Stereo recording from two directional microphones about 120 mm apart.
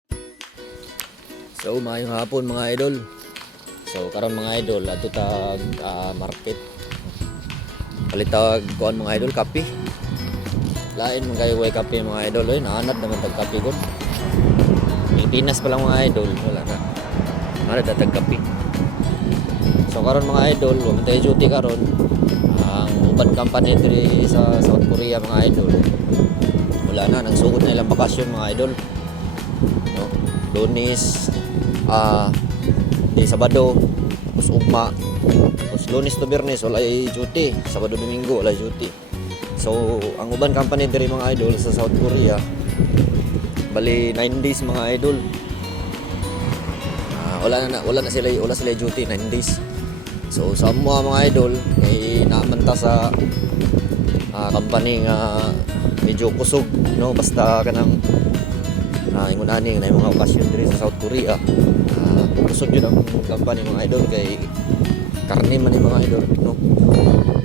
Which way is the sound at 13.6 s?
Centre (ahead or behind).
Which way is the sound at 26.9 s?
35° left (ahead or behind).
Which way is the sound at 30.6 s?
35° left (ahead or behind).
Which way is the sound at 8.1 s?
30° left (ahead or behind).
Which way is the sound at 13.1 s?
Centre (ahead or behind).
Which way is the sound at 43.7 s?
30° left (ahead or behind).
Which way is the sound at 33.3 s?
30° left (ahead or behind).